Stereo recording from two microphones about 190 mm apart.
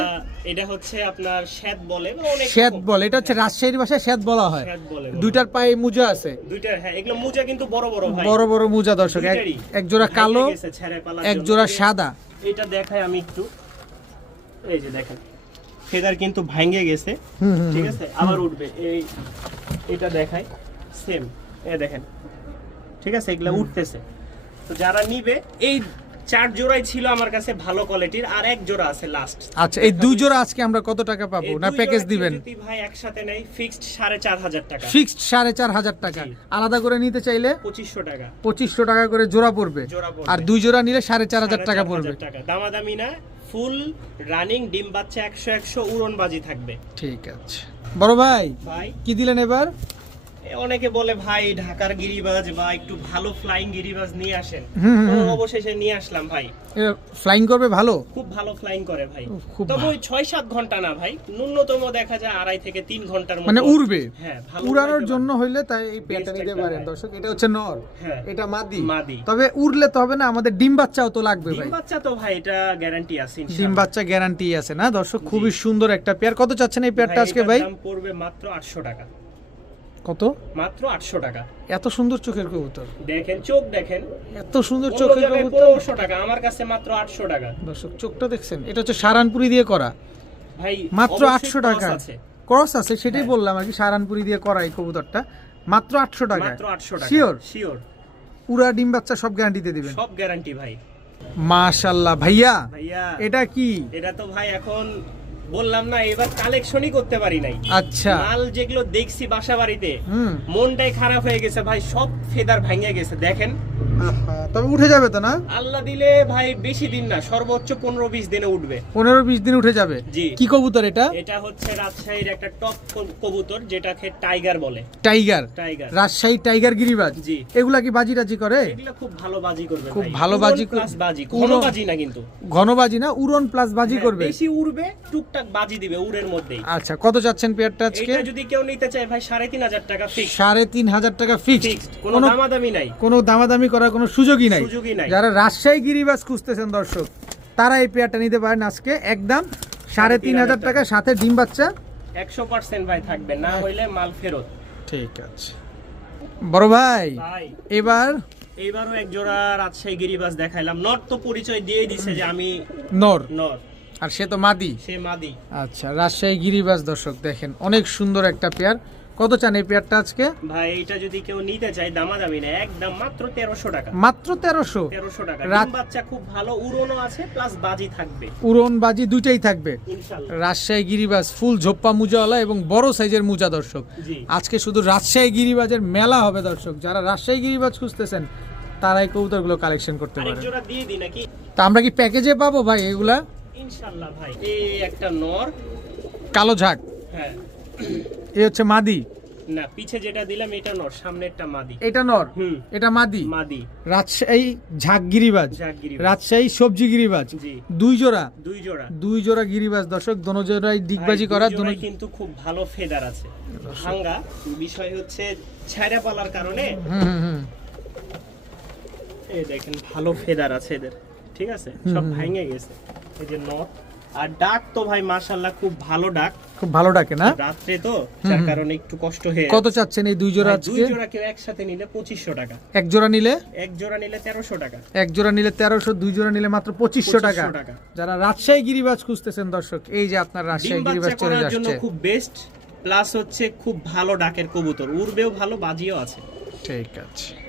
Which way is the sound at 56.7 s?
25° right (ahead or behind).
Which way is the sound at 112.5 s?
70° right (ahead or behind).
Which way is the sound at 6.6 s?
50° right (ahead or behind).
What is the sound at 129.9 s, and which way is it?
Speech, 5° right (ahead or behind).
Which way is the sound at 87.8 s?
5° left (ahead or behind).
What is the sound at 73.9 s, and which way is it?
Speech, centre (ahead or behind).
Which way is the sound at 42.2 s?
45° right (ahead or behind).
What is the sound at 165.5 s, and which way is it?
Speech, 40° right (ahead or behind).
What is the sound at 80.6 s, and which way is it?
Speech, 65° right (ahead or behind).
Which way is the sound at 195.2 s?
70° right (ahead or behind).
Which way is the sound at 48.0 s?
30° right (ahead or behind).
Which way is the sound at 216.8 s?
5° right (ahead or behind).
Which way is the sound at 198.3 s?
15° right (ahead or behind).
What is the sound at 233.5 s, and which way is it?
Speech, 65° right (ahead or behind).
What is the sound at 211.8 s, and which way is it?
A man's voice, 60° right (ahead or behind).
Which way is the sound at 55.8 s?
60° right (ahead or behind).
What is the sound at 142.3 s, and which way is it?
Speech, 55° right (ahead or behind).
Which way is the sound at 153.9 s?
65° right (ahead or behind).